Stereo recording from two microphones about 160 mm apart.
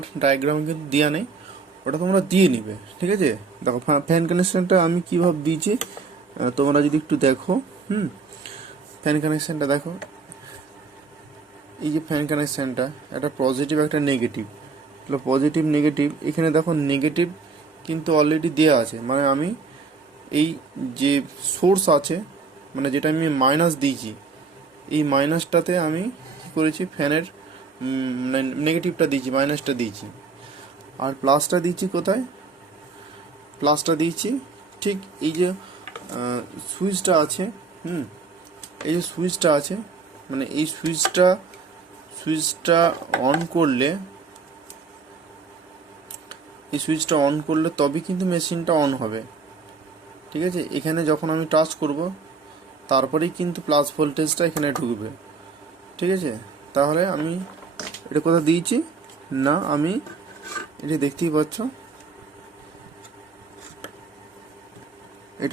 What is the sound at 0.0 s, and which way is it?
Speech, 40° right (ahead or behind).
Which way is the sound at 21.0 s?
30° right (ahead or behind).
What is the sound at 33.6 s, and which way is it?
Speech, 30° right (ahead or behind).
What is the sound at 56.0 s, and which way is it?
Speech, 30° right (ahead or behind).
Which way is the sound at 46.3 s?
30° right (ahead or behind).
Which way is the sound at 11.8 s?
25° right (ahead or behind).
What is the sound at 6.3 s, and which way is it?
Speech, 40° right (ahead or behind).